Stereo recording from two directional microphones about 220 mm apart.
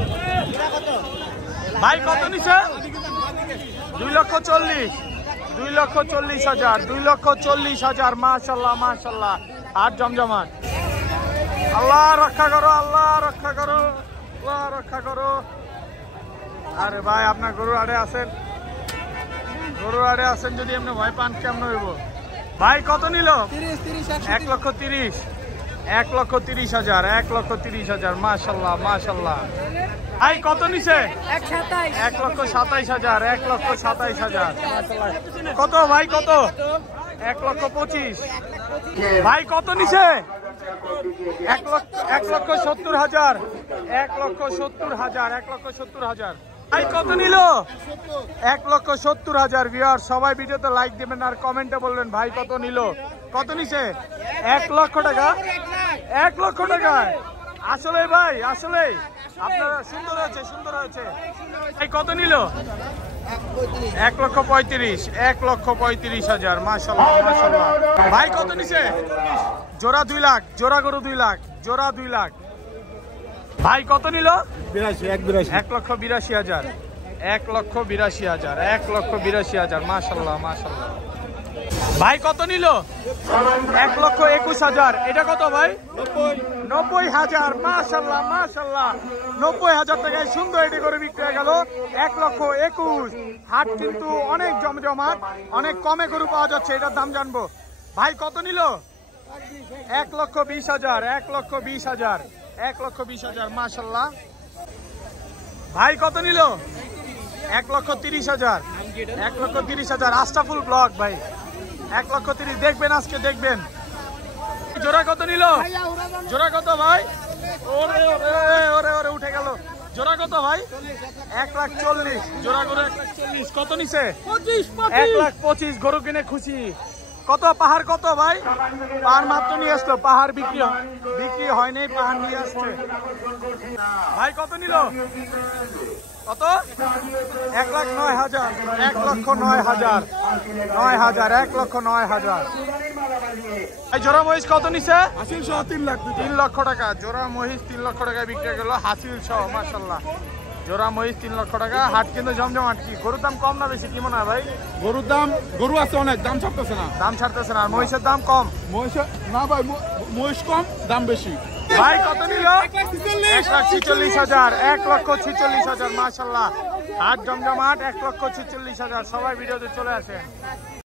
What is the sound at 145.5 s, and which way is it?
A man's voice, 15° left (ahead or behind).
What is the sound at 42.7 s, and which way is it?
Speech, 10° right (ahead or behind).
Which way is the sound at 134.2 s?
10° right (ahead or behind).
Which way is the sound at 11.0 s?
45° right (ahead or behind).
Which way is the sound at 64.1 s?
10° right (ahead or behind).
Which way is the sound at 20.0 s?
10° right (ahead or behind).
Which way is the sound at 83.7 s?
10° right (ahead or behind).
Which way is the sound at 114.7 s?
5° right (ahead or behind).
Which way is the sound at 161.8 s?
10° right (ahead or behind).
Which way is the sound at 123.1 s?
40° right (ahead or behind).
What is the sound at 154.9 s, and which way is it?
A man's voice, centre (ahead or behind).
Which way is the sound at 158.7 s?
Centre (ahead or behind).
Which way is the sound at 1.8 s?
Centre (ahead or behind).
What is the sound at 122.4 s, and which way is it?
Speech, 25° right (ahead or behind).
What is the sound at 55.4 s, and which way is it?
Speech, 50° right (ahead or behind).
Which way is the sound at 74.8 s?
5° left (ahead or behind).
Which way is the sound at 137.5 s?
10° right (ahead or behind).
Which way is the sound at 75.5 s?
10° right (ahead or behind).